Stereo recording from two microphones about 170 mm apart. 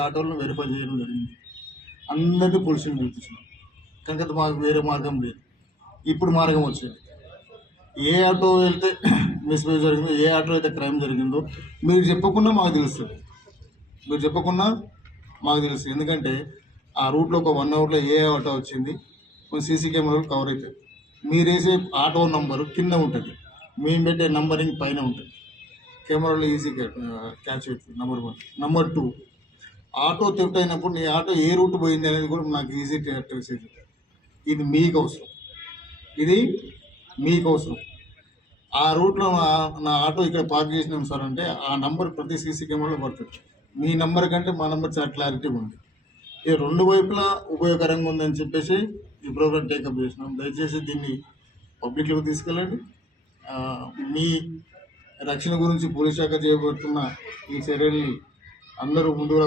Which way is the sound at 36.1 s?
35° left (ahead or behind).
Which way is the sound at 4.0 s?
35° left (ahead or behind).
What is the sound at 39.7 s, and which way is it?
A man's voice, 35° left (ahead or behind).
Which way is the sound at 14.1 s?
35° left (ahead or behind).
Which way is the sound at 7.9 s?
35° left (ahead or behind).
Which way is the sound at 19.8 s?
35° left (ahead or behind).